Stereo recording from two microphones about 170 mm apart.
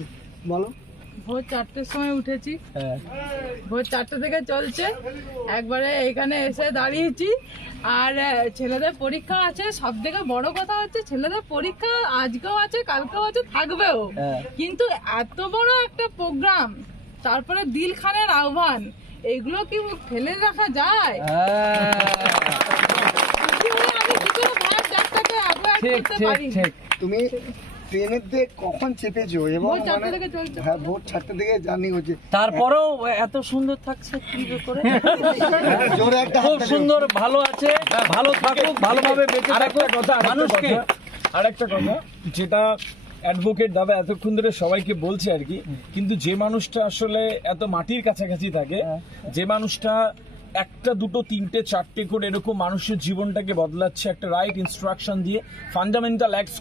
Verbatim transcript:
বলো। ভোর চারটের সময় উঠেছি, ভোর চারটে থেকে চলছে, একবারে এখানে এসে দাঁড়িয়েছি। আর ছেলেদের পরীক্ষা আছে, সব থেকে বড় কথা হচ্ছে ছেলেদের পরীক্ষা আজকেও আছে, কালকেও আছে, থাকবেও, কিন্তু এত বড় একটা প্রোগ্রাম, তারপরে দিল খানের আহ্বান, এইগুলো কি ফেলে রাখা যায়? আমি কি করে ভাত ডাক্তারকে অ্যাভয়েড করতে পারি? তুমি ট্রেনেতে কখন চেপেছো এবং হ্যাঁ ভোর চারটে থেকে জার্নি হচ্ছে, তারপরেও এত সুন্দর থাকছে কি করে? জোরে একটা খুব সুন্দর, ভালো আছে, ভালো থাকুক, ভালোভাবে বেঁচে থাকুক মানুষকে। আরেকটা কথা যেটা অ্যাডভোকেট দাদা এতক্ষণ ধরে সবাইকে বলছে আর কি, কিন্তু যে মানুষটা আসলে এত মাটির কাছাকাছি থাকে, যে মানুষটা একটা দুটো তিনটে চারটে করে এরকম মানুষের জীবনটাকে বদলাচ্ছে একটা রাইট ইনস্ট্রাকশন দিয়ে, ফান্ডামেন্টাল অ্যাক্টস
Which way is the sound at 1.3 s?
40° left (ahead or behind).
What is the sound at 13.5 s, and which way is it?
A woman's voice, 35° left (ahead or behind).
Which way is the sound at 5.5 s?
40° left (ahead or behind).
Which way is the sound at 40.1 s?
25° left (ahead or behind).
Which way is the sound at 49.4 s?
25° left (ahead or behind).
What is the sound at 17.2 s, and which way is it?
A woman's voice, 40° left (ahead or behind).